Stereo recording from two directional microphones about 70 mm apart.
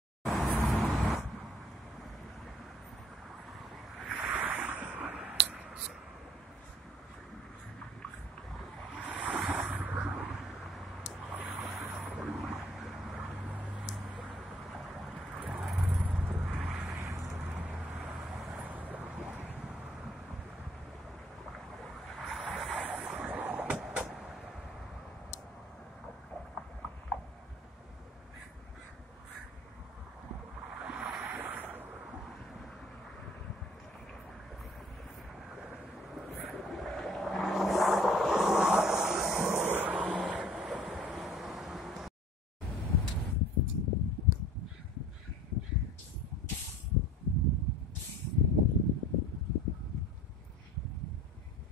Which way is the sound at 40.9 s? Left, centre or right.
Centre.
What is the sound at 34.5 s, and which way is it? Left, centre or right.
Boat, centre.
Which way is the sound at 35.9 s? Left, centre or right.
Centre.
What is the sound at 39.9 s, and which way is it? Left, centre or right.
Vehicle, centre.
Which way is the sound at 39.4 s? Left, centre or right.
Right.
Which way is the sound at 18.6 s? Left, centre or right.
Right.